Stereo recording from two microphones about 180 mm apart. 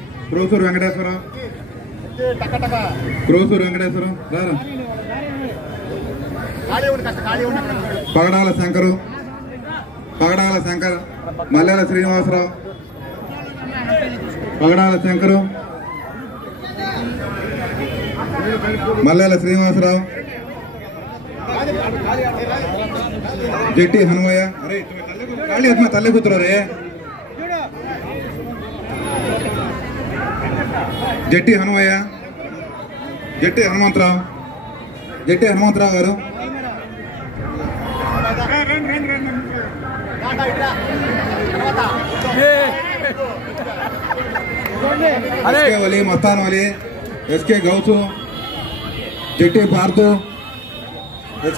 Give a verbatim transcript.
క్రోసూరు వెంకటేశ్వరం క్రోసూరు వెంకటేశ్వరం రారా పగడాల శంకరు పగడాల శంకర్ మల్లెల శ్రీనివాసరావు పగడాల శంకరు మల్లెల శ్రీనివాసరావు జట్టి హనుమయ్య అరే ఖాళీ అత్మ తల్లి కూతురు రే జట్టి హనుమయ్య జట్టి హనుమంతరావు జట్టి హనుమంతరావు గారు ఎస్కే వలి మస్తాన్ వలి ఎస్కే గౌసు జట్టి భారతు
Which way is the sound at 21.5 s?
80° left.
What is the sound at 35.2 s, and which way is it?
A man's voice, 90° left.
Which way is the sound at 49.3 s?
65° left (ahead or behind).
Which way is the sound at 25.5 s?
90° left.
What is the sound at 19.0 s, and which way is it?
A man's voice, 90° left.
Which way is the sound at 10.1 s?
60° left (ahead or behind).